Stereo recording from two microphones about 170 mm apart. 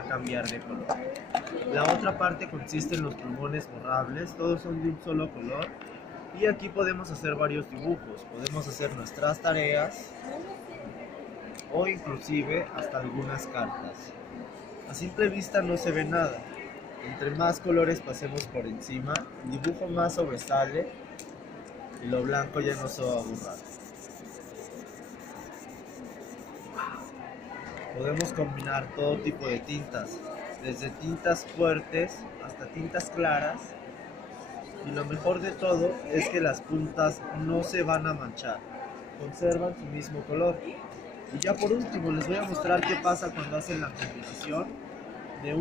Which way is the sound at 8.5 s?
20° left (ahead or behind).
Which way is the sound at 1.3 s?
30° right (ahead or behind).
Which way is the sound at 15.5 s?
5° left (ahead or behind).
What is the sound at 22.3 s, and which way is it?
A man's voice, 20° left (ahead or behind).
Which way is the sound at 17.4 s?
15° left (ahead or behind).